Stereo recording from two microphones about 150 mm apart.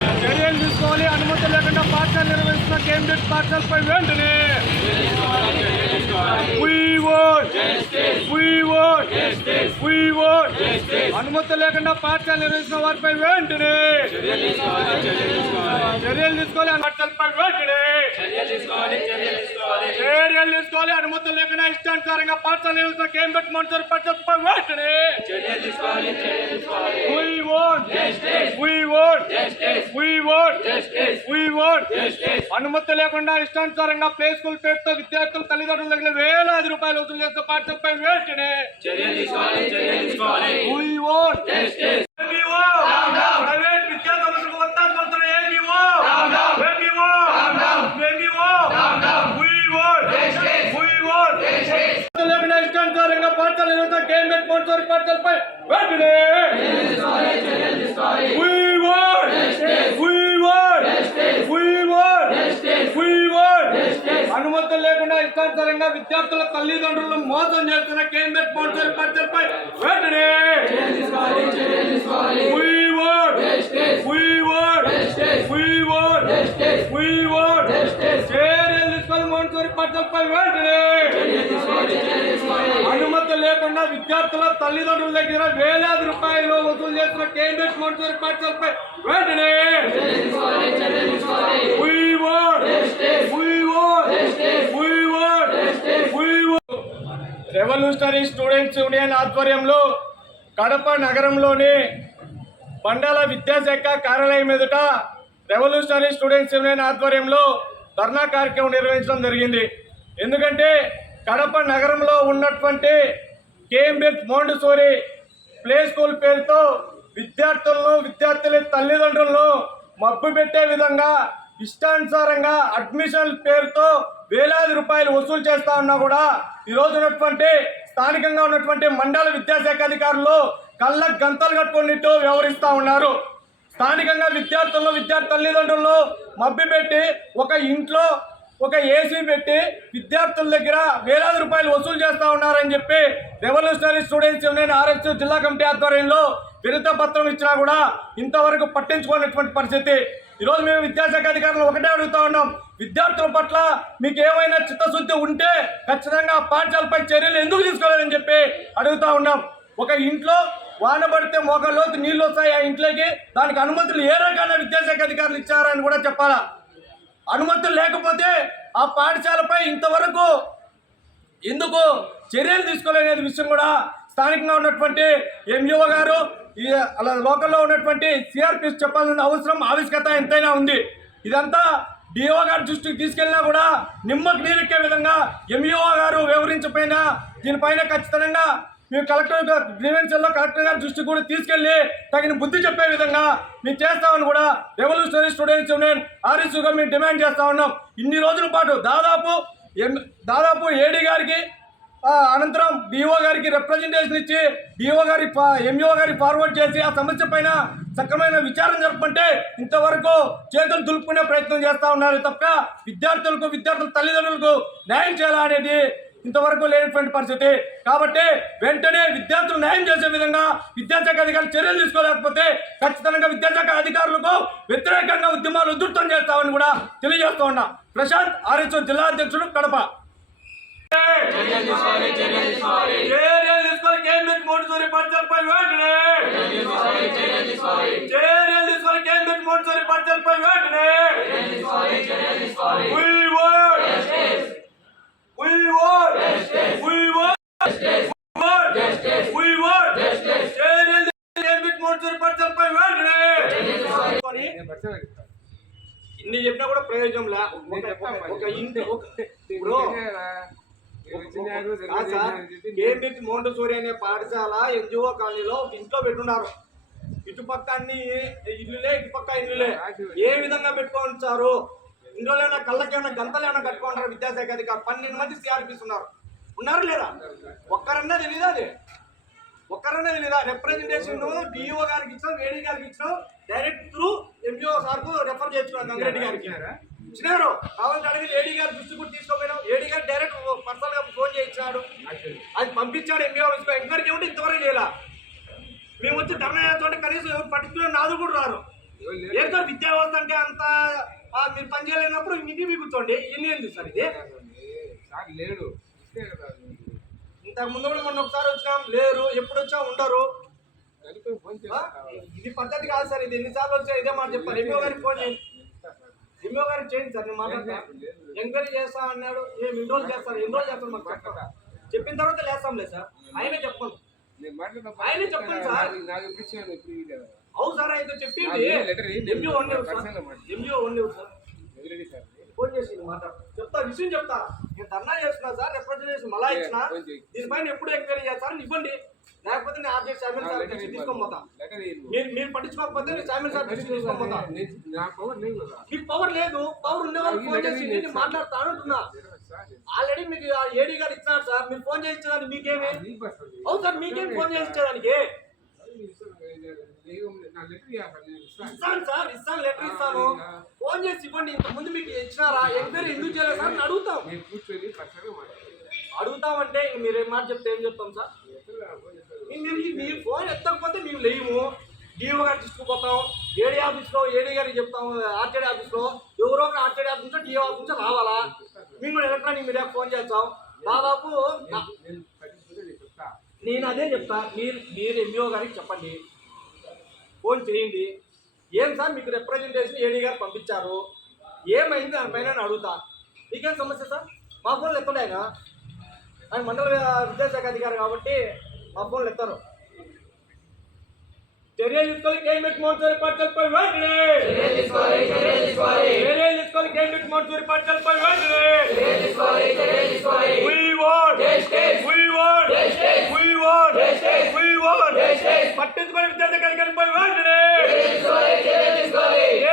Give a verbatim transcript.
చర్యలు తీసుకోవాలి. అనుమతి లేకుండా పాఠశాల నిర్వహిస్తున్న కేంబ్రిడ్జ్ పాఠశాలపై వెంటనే అనుమతి లేకుండా పాఠశాల నిర్వహిస్తున్న వారిపై వెంటనే చర్యలు తీసుకోవాలి. పాఠశాలపై వెంటనే చర్యలు తీసుకోవాలి. అనుమతులు లేకుండా ఇష్టానుసారంగా పాఠశాల నిర్వహిస్తున్న కేంబ్రిడ్జ్ మాంటిసోరీ పాఠశాలపై వెంటనే We want justice. We want justice. We want justice. We want justice. అనుమతి లేకుండా ఇష్టానుసారంగా ప్లే స్కూల్ పేరుతో విద్యార్థుల తల్లిదండ్రుల దగ్గర వేలాది రూపాయలు వసూలు చేస్తున్న పాఠశాలపై వెంటనే చర్యలు తీసుకోవాలి. చర్యలు తీసుకోవాలి. We want justice. ప్రైవేట్ విద్యా సంస్థలకు ఒత్తాసు పడుతున్న ABO ABO ABO We want justice. We want justice. లేకుండా ఇష్టానుసారంగా పాఠశాల నిర్వహిస్తున్న కేంబ్రిడ్జ్ మాంటిసోరీ పాఠశాలపై వెంటనే We want justice. We want justice. We want justice. We want justice. అనుమతులు లేకుండా ఇష్టానుసారంగా విద్యార్థుల తల్లిదండ్రులను మోసం చేస్తున్న కేంబ్రిడ్జ్ మాంటిసోరీ పాఠశాలపై వెంటనే We want justice. We want justice. We want justice. We want justice. చర్యలు తీసుకోవాలి. మాంటిసోరీ పాఠశాలపై వెంటనే అనుమతి లేకుండా విద్యార్థుల తల్లిదండ్రుల దగ్గర వేలాది రూపాయలు వసూలు చేస్తున్న కేంబ్రిడ్జ్ మాంటిసోరీ పాఠశాలపై వెంటనే We want justice. We want justice. We want justice. We want revolutionary students union ఆధ్వర్యంలో కడప నగరంలోని మండల విద్యాశాఖ కార్యాలయం ఎదుట రెవల్యూషనరీ స్టూడెంట్స్ యూనియన్ ఆధ్వర్యంలో ధర్నా కార్యక్రమం నిర్వహించడం జరిగింది. ఎందుకంటే కడప నగరంలో ఉన్నటువంటి కేంబ్రిడ్జ్ మాంటిసోరీ ప్లే స్కూల్ పేరుతో విద్యార్థులను విద్యార్థుల తల్లిదండ్రులను మబ్బు పెట్టే విధంగా ఇష్టానుసారంగా అడ్మిషన్ పేరుతో వేలాది రూపాయలు వసూలు చేస్తా ఉన్నా కూడా ఈరోజు ఉన్నటువంటి స్థానికంగా ఉన్నటువంటి మండల విద్యాశాఖ అధికారులు కళ్ళ గంతలు కట్టుకున్నట్టు వ్యవహరిస్తూ ఉన్నారు. స్థానికంగా విద్యార్థులను విద్యార్థి తల్లిదండ్రులను మబ్బి పెట్టి ఒక ఇంట్లో ఒక ఏసీ పెట్టి విద్యార్థుల దగ్గర వేలాది రూపాయలు వసూలు చేస్తూ ఉన్నారని చెప్పి రెవల్యూషనరీ స్టూడెంట్స్ యూనియన్ ఆర్ఎస్ జిల్లా కమిటీ ఆధ్వర్యంలో వినతి పత్రం ఇచ్చినా కూడా ఇంతవరకు పట్టించుకున్నటువంటి పరిస్థితి. ఈరోజు మేము విద్యాశాఖ అధికారులను ఒకటే అడుగుతా ఉన్నాం, విద్యార్థుల పట్ల మీకు ఏమైనా చిత్తశుద్ధి ఉంటే ఖచ్చితంగా పాఠశాలపై చర్యలు ఎందుకు తీసుకోలేదని చెప్పి అడుగుతా ఉన్నాం. ఒక ఇంట్లో వాన పడితే మోకాళ్ళలోతు నీళ్ళు వస్తాయి ఆ ఇంట్లోకి, దానికి అనుమతులు ఏ రకమైన విద్యాశాఖ అధికారులు ఇచ్చారని కూడా చెప్పాలా. అనుమతులు లేకపోతే ఆ పాఠశాలపై ఇంతవరకు ఎందుకు చర్యలు తీసుకోలేని విషయం కూడా స్థానికంగా ఉన్నటువంటి ఎంఈఓ గారు అలా లోకల్లో ఉన్నటువంటి సిఆర్పిఎస్ చెప్పాల్సిన అవసరం ఆవశ్యకత ఎంతైనా ఉంది. ఇదంతా డిఓ గారి దృష్టికి తీసుకెళ్ళినా కూడా నిమ్మకు నీరెక్కే విధంగా ఎంఈఓ గారు వివరించకపోయినా దీనిపైన ఖచ్చితంగా మేము కలెక్టర్ గ్రీవెన్స్లో కలెక్టర్ గారి దృష్టికి కూడా తీసుకెళ్లి తగిన బుద్ధి చెప్పే విధంగా మేము చేస్తామని కూడా రెవల్యూషనరీ స్టూడెంట్స్ యూనియన్ ఆర్ఎస్యూగా మేము డిమాండ్ చేస్తా ఉన్నాం. ఇన్ని రోజుల పాటు దాదాపు దాదాపు ఏడీ గారికి అనంతరం డిఓ గారికి రిప్రజెంటేషన్ ఇచ్చి డిఓ గారి ఎంఈఓ గారికి ఫార్వర్డ్ చేసి ఆ సమస్య పైన సక్రమైన విచారణ జరుపుకుంటే ఇంతవరకు చేతులు దులుపుకునే ప్రయత్నం చేస్తూ ఉన్నారు తప్ప విద్యార్థులకు విద్యార్థుల తల్లిదండ్రులకు న్యాయం చేయాలనేది ఇంతవరకు లేనటువంటి పరిస్థితి. కాబట్టి వెంటనే విద్యార్థులు న్యాయం చేసే విధంగా విద్యాశాఖ అధికారులు చర్యలు తీసుకోలేకపోతే ఖచ్చితంగా విద్యాశాఖ అధికారులకు వ్యతిరేకంగా ఉద్యమాలు ఉధృతం చేస్తామని కూడా తెలియజేస్తూ ఉన్నా. ప్రశాంత్, ఆర్ఎస్ఓ జిల్లా అధ్యక్షుడు, కడప. మోంటెసోరీ పాఠశాలపై వెంటనే చర్యలు తీసుకోవాలి. కేంద్రీయ మోంటెసోరీ పాఠశాలపై వెంటనే We want justice. We want justice. We want justice. We want justice. చర్యలు కేంద్రీయ మోంటెసోరీ పాఠశాలపై వెంటనే. ఇన్ని చెప్పినా కూడా ప్రయోజనం లే. ఒక ఇంటి కేంబ్రిడ్జ్ మోంటెసోరీ అనే పాఠశాల ఎన్జిఓ కాలనీలో ఇంట్లో పెట్టున్నారు. ఇటుపక్క అన్ని ఇల్లులే, ఇటుపక్క ఇల్లులే. ఏ విధంగా పెట్టుకుంటారు? ఇందులోనే కళ్ళకేమైనా గంతలేమైనా కట్టుకుంటారు విద్యాశాఖ అధికారులు. పన్నెండు మంది సిఆర్పీస్ ఉన్నారు. ఉన్నారు లేదా? ఒక్కరన్నా తెలీదా? అది ఒక్కరన్నా తెలీదా? రిప్రజెంటేషన్ డిఈఓ గారికి ఇచ్చాం, వేడి గారికి ఇచ్చాం, డైరెక్ట్ త్రూ ఎంపీఓ సార్కు రెఫర్ చేస్తున్నాం. గంగిరెడ్డి గారికి ఇచ్చినారు. కావాలంటే అడిగి ఏడీ గారు దృష్టి కూడా తీసుకోపోయినాం. ఏడీ గారు డైరెక్ట్ పర్సనల్ గా ఫోన్ చేయించాడు, అది పంపించాడు ఎంపీఓ ఆఫీస్లో. ఎంక్వైరీ చేయమంటే ఇంతవరకు చేయాల. మేము వచ్చి ధర్నా చేస్తుంటే కనీసం పర్టికులర్ నాదు కూడా రారు. ఏదో విద్యా వ్యవస్థ అంటే అంత మీరు పని చేయలేనప్పుడు ఇంటికి మీ కూర్చోండి. ఎన్ని ఏంది సార్ ఇది? లేడు. ఇంతకు ముందు కూడా మొన్న ఒకసారి వచ్చినాం, లేరు. ఎప్పుడు వచ్చా ఉండరు. ఇది పద్ధతి కాదు సార్. ఇది ఎన్నిసార్లు వచ్చా ఇదే మాట చెప్పారు. ఎంపీఓ గారికి ఫోన్ చేయండి, ఎంఓ గారికి చేయండి సార్. నేను మాట్లాడతా. ఎంక్వైరీ చేస్తా అన్నాడు. మేము ఎన్ని రోజులు చేస్తాను, ఎన్ని రోజులు చేస్తాను మాకు చెప్పండి. చెప్పిన తర్వాత లేస్తాంలే సార్. ఆయనే చెప్పండి, ఆయనే చెప్పండి సార్. అవును సార్, అయితే చెప్పింది MEO one MEO one sir phone చేసి మాట్లాడు చెప్తా, విషయం చెప్తా. నేను ధర్నా చేస్తున్నా సార్, రిప్రజెంటేషన్ మళ్ళా ఇచ్చిన. దీనిపైన ఎప్పుడు ఎంక్వైరీ చేస్తారని ఇవ్వండి. లేకపోతే నేను ఆర్జే శామ్యుల్ సార్ దృష్టి తీసుకోపోతా. మీరు మీరు పట్టించుకోకపోతే నేను శామ్యుల్ సార్ దృష్టి తీసుకోపోతా. మీకు పవర్ లేదు. పవర్ ఉండే వాళ్ళు ఫోన్ చేసి నేను మాట్లాడతా అంటున్నా. ఆల్రెడీ మీకు ఏడీ గారు ఇచ్చినారు సార్. మీరు ఫోన్ చేయించడానికి మీకేమి? అవును సార్, మీకేం ఫోన్ చేయించడానికి? ఇస్తాను సార్, ఇస్తాను, లెటర్ ఇస్తాను. ఫోన్ చేసి ఇవ్వండి. ఇంత ముందు మీకు ఇచ్చినారా? ఎంక్వైరీ ఎందుకు చేయలేదు సార్ అని అడుగుతాం. అడుగుతామంటే మీరు ఏం మాట చెప్తే ఏం చెప్తాం సార్? మీరు ఫోన్ ఎత్తకపోతే మేము లేము. డిఓ గారు తీసుకుపోతాం, ఏడీ ఆఫీస్లో ఏడీ గారికి చెప్తాం, ఆర్టీడీ ఆఫీస్లో ఎవరో ఒక ఆర్టీడీ ఆఫీస్ నుంచో డిఓ ఆఫీస్ నుంచో రావాలా? మేము కూడా ఎలక్ట్రానిక్ మీడియా ఫోన్ చేస్తాం. దాదాపు నేను అదే చెప్తా. మీరు మీరు ఎంఈఓ గారికి చెప్పండి, ఫోన్ చేయండి. ఏం సార్ మీకు రిప్రజెంటేషన్ ఏడీ గారు పంపించారు, ఏమైంది దానిపైన అడుగుతా. మీకేం సమస్య సార్? మా ఫోన్లు ఎత్తండి. ఆయన ఆయన మండల విద్యాశాఖ అధికారి కాబట్టి మా ఫోన్లు ఎత్తారు. చర్యలు తీసుకోవాలి. కేంబ్రిడ్జ్ మోంటెసోరీ పాఠశాలపై వెంటనే చర్యలు తీసుకోవాలి. కేంబ్రిడ్జ్ మోంటెసోరీ పాఠశాలపై వెంటనే We want justice. We want justice. We want justice. We want justice. పట్టించుకోవాలి విద్యాశాఖ అధికారిపై వెంటనే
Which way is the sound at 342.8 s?
35° right (ahead or behind).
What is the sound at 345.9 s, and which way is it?
A man's voice, 50° right (ahead or behind).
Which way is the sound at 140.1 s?
15° right (ahead or behind).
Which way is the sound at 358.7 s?
50° right (ahead or behind).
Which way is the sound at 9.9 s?
5° right (ahead or behind).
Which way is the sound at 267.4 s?
35° right (ahead or behind).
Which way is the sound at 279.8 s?
40° right (ahead or behind).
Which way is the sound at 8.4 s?
5° right (ahead or behind).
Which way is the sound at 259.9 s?
10° right (ahead or behind).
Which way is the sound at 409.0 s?
15° right (ahead or behind).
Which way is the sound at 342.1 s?
50° right (ahead or behind).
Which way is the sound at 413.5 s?
20° right (ahead or behind).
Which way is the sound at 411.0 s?
20° right (ahead or behind).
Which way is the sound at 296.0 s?
35° right (ahead or behind).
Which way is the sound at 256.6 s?
40° right (ahead or behind).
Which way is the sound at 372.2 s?
20° right (ahead or behind).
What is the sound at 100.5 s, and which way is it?
A man's voice, 10° right (ahead or behind).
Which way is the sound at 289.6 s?
30° right (ahead or behind).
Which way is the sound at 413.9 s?
20° right (ahead or behind).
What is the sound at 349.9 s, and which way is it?
A man's voice, 35° right (ahead or behind).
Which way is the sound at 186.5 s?
5° right (ahead or behind).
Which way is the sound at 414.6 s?
10° right (ahead or behind).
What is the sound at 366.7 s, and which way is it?
A man's voice, 25° right (ahead or behind).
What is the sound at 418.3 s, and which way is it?
Chant, 25° right (ahead or behind).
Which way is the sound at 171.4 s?
5° right (ahead or behind).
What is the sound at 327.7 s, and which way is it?
A man's voice, 45° right (ahead or behind).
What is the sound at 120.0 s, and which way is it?
A man's voice, 30° right (ahead or behind).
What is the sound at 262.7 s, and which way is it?
A man's voice, 45° right (ahead or behind).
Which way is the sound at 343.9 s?
20° right (ahead or behind).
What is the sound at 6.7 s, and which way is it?
Music, 5° right (ahead or behind).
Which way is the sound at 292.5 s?
35° right (ahead or behind).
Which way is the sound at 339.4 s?
45° right (ahead or behind).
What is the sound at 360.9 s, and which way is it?
A man's voice, 50° right (ahead or behind).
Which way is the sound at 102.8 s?
10° right (ahead or behind).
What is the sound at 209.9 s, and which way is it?
A man's voice, 15° right (ahead or behind).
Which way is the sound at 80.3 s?
10° right (ahead or behind).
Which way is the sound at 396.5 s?
20° right (ahead or behind).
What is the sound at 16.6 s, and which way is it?
Speech, 20° right (ahead or behind).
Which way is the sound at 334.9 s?
40° right (ahead or behind).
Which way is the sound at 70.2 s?
10° right (ahead or behind).